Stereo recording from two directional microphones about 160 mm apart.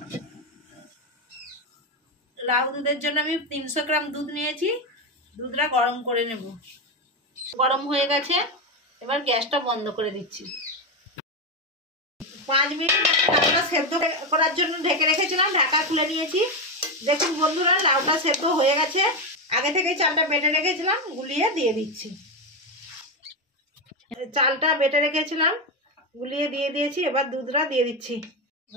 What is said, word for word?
লাউ দুধের জন্য আমি তিনশো গ্রাম দুধ নিয়েছি। দুধটা গরম করে নেব। গরম হয়ে গেছে, এবার গ্যাসটা বন্ধ করে দিচ্ছি। পাঁচ মিনিট লাউটা সেদ্ধ করার জন্য ঢেকে রেখেছিলাম, ঢাকা খুলে নিয়েছি। দেখুন বন্ধুরা, লাউটা সেদ্ধ হয়ে গেছে। আগে থেকে চালটা বেটে রেখেছিলাম, গুলিয়ে দিয়ে দিচ্ছি। চালটা বেটে রেখেছিলাম, গুলিয়ে দিয়ে দিয়েছি। এবার দুধটা দিয়ে দিচ্ছি।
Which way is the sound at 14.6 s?
35° right (ahead or behind).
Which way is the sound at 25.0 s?
40° right (ahead or behind).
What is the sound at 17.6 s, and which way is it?
A woman's voice, 40° right (ahead or behind).